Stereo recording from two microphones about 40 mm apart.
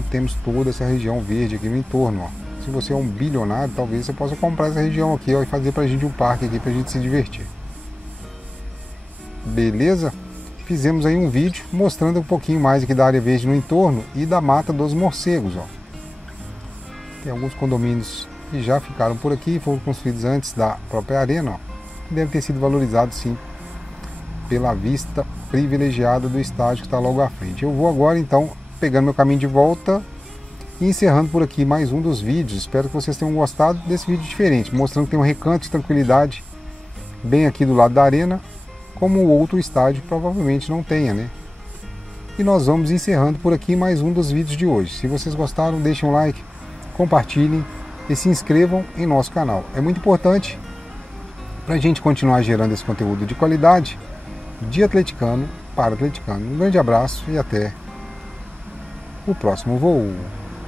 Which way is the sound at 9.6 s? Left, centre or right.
Centre.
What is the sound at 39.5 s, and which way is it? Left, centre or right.
Speech, centre.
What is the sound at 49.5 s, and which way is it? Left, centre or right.
Speech, centre.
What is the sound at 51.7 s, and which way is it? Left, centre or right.
Speech, centre.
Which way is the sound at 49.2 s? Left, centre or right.
Centre.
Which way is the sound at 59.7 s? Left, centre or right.
Centre.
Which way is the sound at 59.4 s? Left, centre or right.
Centre.